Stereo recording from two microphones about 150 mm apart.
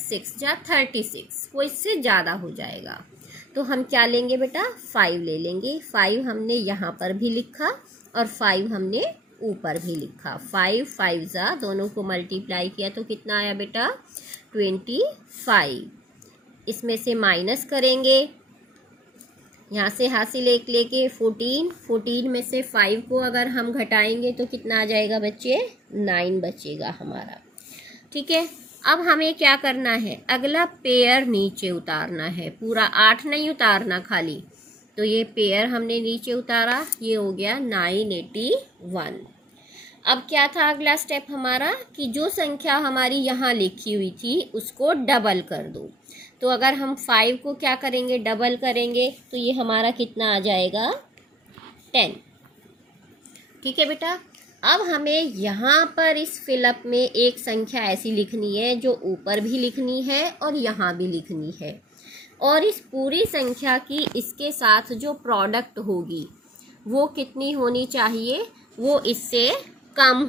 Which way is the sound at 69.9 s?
Centre (ahead or behind).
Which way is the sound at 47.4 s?
5° right (ahead or behind).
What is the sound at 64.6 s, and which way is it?
A woman's voice, 35° right (ahead or behind).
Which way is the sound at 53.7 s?
20° right (ahead or behind).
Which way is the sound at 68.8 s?
10° right (ahead or behind).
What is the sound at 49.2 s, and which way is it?
A woman's voice, 40° right (ahead or behind).